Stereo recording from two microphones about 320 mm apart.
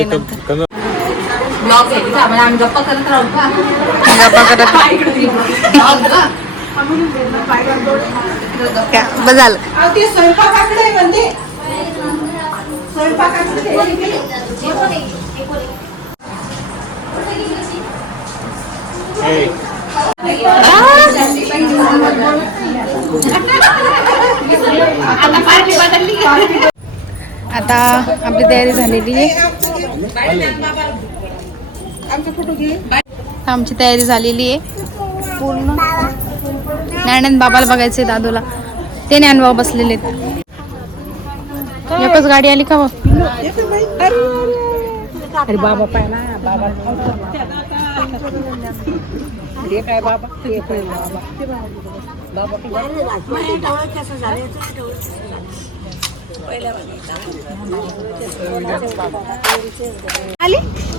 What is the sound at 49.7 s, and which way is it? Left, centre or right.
Speech, right.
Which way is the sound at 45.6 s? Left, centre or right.
Right.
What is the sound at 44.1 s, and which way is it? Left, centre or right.
Speech, centre.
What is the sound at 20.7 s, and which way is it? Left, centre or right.
Children playing, centre.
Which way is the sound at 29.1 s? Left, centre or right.
Left.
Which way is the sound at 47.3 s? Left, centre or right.
Right.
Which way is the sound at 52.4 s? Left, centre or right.
Right.